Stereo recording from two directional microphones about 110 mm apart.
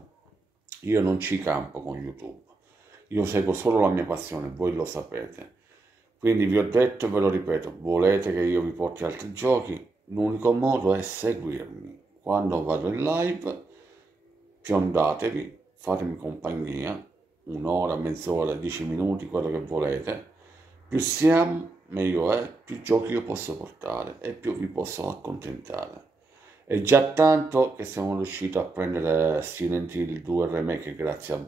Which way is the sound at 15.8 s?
20° right (ahead or behind).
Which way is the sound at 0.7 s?
25° right (ahead or behind).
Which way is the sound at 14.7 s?
20° right (ahead or behind).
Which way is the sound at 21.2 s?
20° right (ahead or behind).